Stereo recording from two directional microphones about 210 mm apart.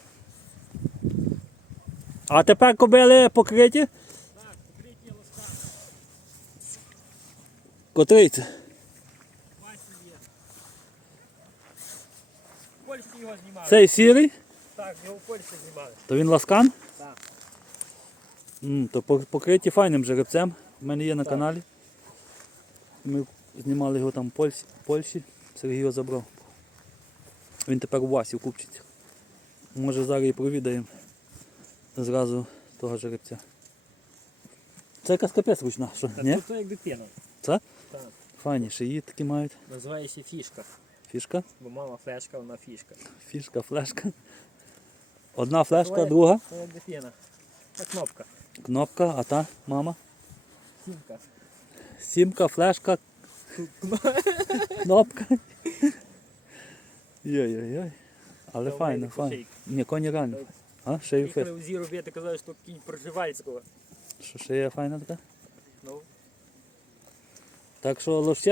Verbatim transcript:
А тепер кобили покриті? Так, покриті лосками. Котрий це? В Польщі його знімали. Цей сірий? Так, його в Польщі знімали. То він ласкан? Так. М, то покриті файним жеребцем. У мене є на так. каналі. Ми знімали його там в Польщі. Польщі. Сергій його забрав. Він тепер у Васі в Купчицях. Може зараз і провідаємо зразу того жеребця. Це якась капець ручна, що? Так, ні? Це як дитина. Це? Так. Файні шиї такі мають. Називається фішка. Фішка? Бо мама флешка, вона фішка. Фішка, флешка. Одна флешка, це друга? Це як дитина. Це кнопка. Кнопка, а та мама? Сімка. Сімка, флешка, кнопка. Йой-йой-йой. Але файно, файно. Ні, коні реально. А, шею фест. Коли УЗІ робити, казали, що кінь Пржевальського. Що, шея файна така? Ну. Так що лошця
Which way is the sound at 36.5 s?
50° right (ahead or behind).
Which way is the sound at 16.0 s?
5° left (ahead or behind).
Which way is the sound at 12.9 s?
5° right (ahead or behind).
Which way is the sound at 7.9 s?
20° left (ahead or behind).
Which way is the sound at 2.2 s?
10° left (ahead or behind).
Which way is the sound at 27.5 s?
5° left (ahead or behind).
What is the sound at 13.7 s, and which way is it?
Speech, 10° left (ahead or behind).